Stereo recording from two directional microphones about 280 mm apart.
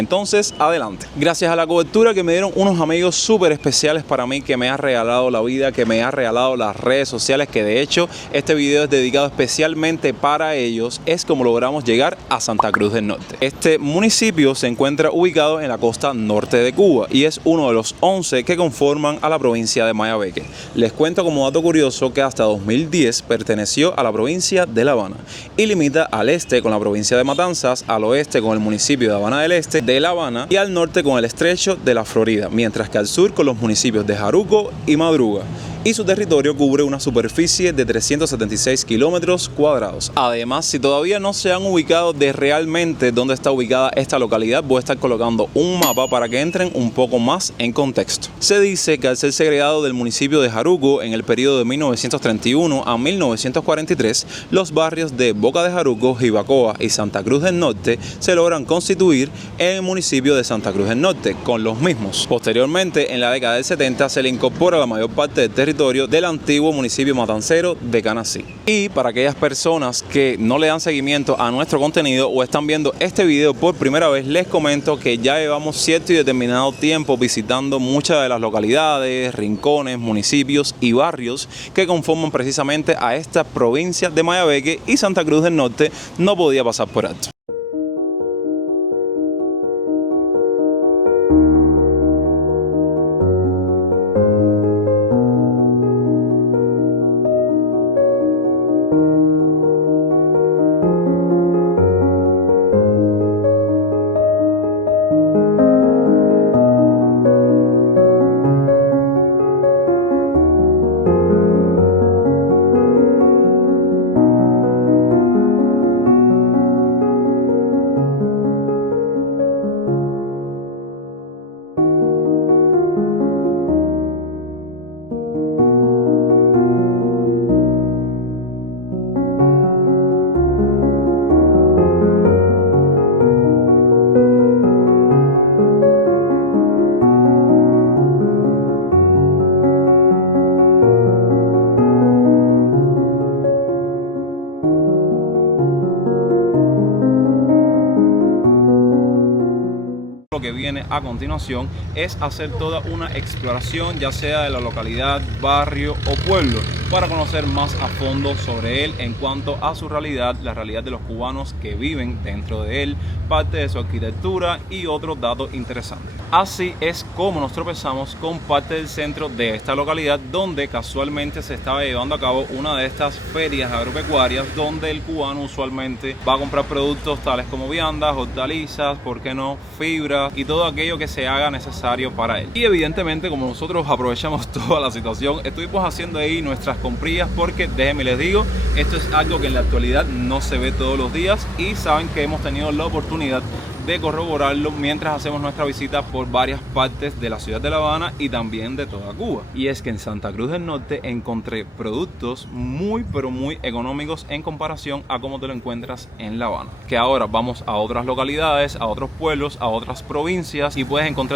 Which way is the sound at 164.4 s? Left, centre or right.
Centre.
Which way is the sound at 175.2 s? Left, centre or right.
Centre.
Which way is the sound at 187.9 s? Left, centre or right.
Centre.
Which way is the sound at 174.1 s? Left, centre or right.
Right.